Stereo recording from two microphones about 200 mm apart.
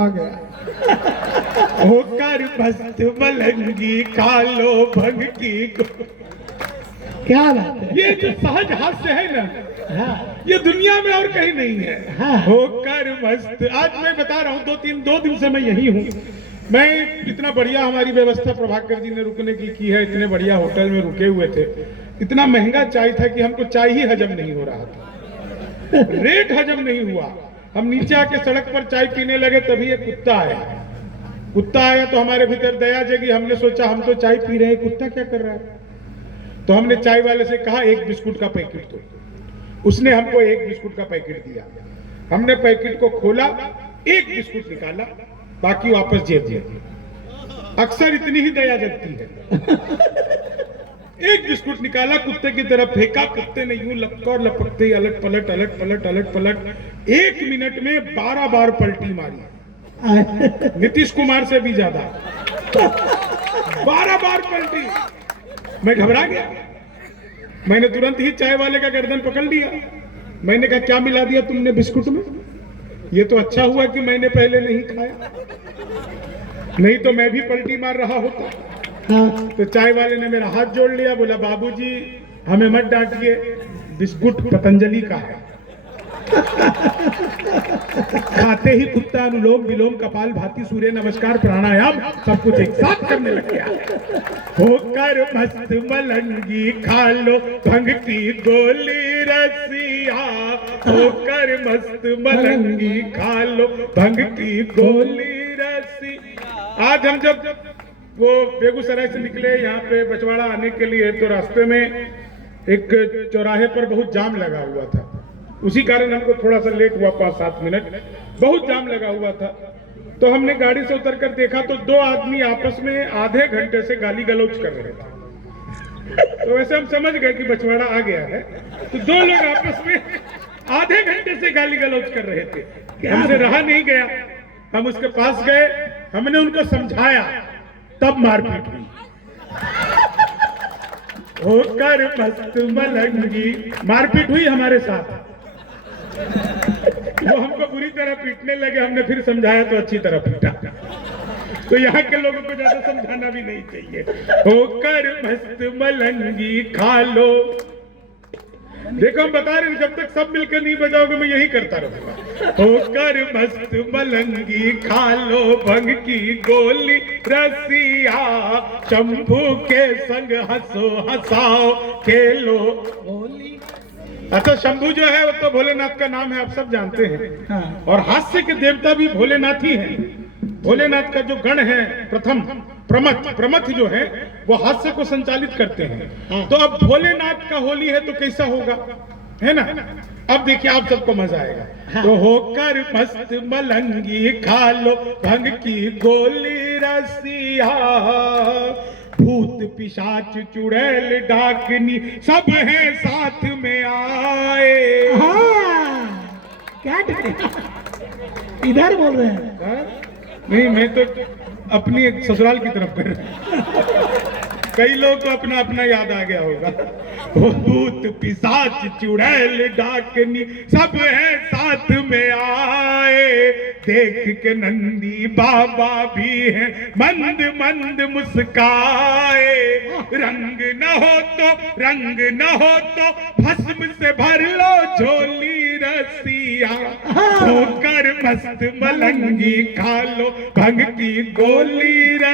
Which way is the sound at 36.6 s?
55° right (ahead or behind).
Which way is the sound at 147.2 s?
50° right (ahead or behind).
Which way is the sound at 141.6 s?
50° right (ahead or behind).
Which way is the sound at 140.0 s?
50° right (ahead or behind).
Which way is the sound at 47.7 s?
55° right (ahead or behind).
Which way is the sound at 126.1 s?
55° right (ahead or behind).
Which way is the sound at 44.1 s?
60° right (ahead or behind).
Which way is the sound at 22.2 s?
55° right (ahead or behind).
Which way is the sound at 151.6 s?
50° right (ahead or behind).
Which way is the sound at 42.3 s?
60° right (ahead or behind).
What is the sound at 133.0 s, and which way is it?
A man's voice, 50° right (ahead or behind).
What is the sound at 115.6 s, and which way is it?
A man's voice, 60° right (ahead or behind).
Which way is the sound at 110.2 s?
60° right (ahead or behind).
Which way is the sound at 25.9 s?
55° right (ahead or behind).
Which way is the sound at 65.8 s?
50° right (ahead or behind).